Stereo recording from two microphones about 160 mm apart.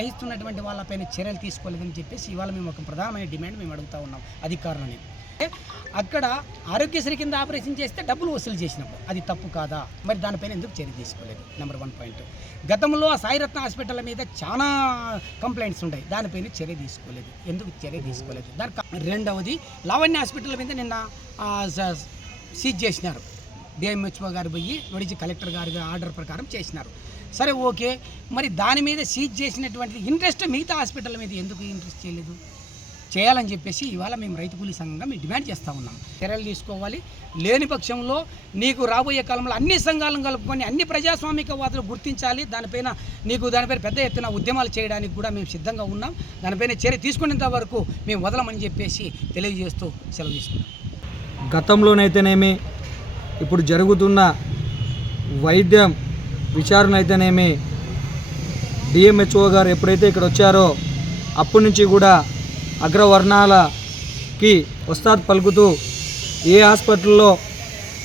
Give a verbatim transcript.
గ్రహిస్తున్నటువంటి వాళ్ళపైన చర్యలు తీసుకోలేదని చెప్పేసి ఇవాళ మేము ఒక ప్రధానమైన డిమాండ్ మేము అడుగుతూ ఉన్నాం అధికారులని. అక్కడ ఆరోగ్యశ్రీ కింద ఆపరేషన్ చేస్తే డబ్బులు వసూలు చేసినప్పుడు అది తప్పు కాదా? మరి దానిపైన ఎందుకు చర్య తీసుకోలేదు? Number one point. గతంలో ఆ సాయిరత్న హాస్పిటల్ మీద చాలా కంప్లైంట్స్ ఉంటాయి, దానిపైన చర్య తీసుకోలేదు. ఎందుకు చర్య తీసుకోలేదు? దాని రెండవది లావణ్య హాస్పిటల్ మీద నిన్న సీజ్ చేసినారు. డిఎంహెచ్ఓ గారు పోయి ఒడిచి కలెక్టర్ గారి ఆర్డర్ ప్రకారం చేసినారు. సరే ఓకే, మరి దాని మీద సీజ్ చేసినటువంటి ఇంట్రెస్ట్ మిగతా హాస్పిటల్ మీద ఎందుకు ఇంట్రెస్ట్ చేయలేదు? చేయాలని చెప్పేసి ఇవాళ మేము రైతు కూలీ సంఘంగా మేము డిమాండ్ చేస్తూ ఉన్నాం. చర్యలు తీసుకోవాలి. లేని పక్షంలో నీకు రాబోయే కాలంలో అన్ని సంఘాలను కలుపుకొని అన్ని ప్రజాస్వామికవాదులు గుర్తించాలి. దానిపైన నీకు దానిపైన పెద్ద ఎత్తున ఉద్యమాలు చేయడానికి కూడా మేము సిద్ధంగా ఉన్నాం. దానిపైన చర్య తీసుకునేంత వరకు మేము వదలమని చెప్పేసి తెలియజేస్తూ సెలవు తీసుకున్నాం. గతంలోనైతేనేమి ఇప్పుడు జరుగుతున్న వైద్యం విచారణ అయితేనేమి డిఎంహెచ్ఓ గారు ఎప్పుడైతే ఇక్కడ వచ్చారో అప్పటి నుంచి కూడా అగ్రవర్ణాలకి వస్తాద్ పలుకుతూ ఏ హాస్పిటల్లో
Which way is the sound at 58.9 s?
30° left (ahead or behind).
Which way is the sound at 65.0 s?
25° left (ahead or behind).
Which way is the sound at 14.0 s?
45° left (ahead or behind).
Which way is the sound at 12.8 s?
10° left (ahead or behind).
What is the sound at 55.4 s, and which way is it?
Speech, 30° left (ahead or behind).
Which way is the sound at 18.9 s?
50° left (ahead or behind).